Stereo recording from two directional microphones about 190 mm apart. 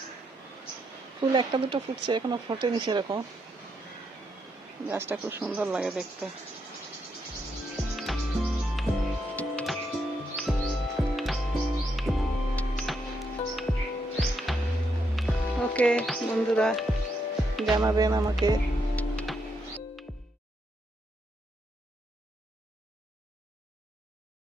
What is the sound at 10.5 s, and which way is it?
Music, 5° right (ahead or behind).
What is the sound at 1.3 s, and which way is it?
Speech, 25° right (ahead or behind).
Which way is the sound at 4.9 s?
10° right (ahead or behind).